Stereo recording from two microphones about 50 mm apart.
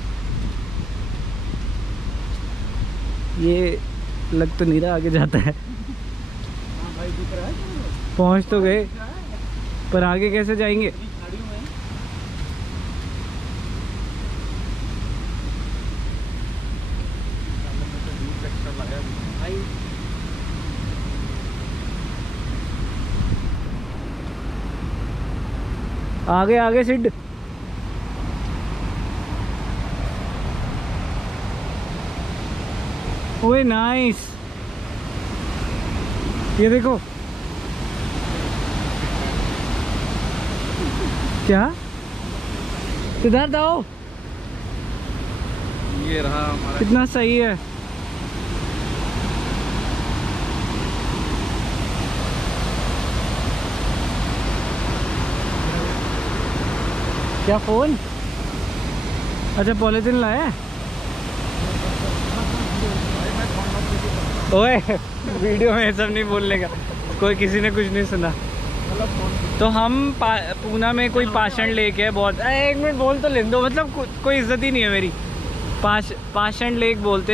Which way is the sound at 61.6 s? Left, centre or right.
Centre.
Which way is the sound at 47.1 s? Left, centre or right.
Left.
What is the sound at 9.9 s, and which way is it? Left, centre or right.
Speech, right.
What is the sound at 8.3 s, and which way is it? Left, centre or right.
Speech, right.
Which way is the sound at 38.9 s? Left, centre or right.
Centre.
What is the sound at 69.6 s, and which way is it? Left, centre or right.
Speech, centre.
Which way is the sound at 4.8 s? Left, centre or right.
Left.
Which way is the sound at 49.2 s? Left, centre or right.
Centre.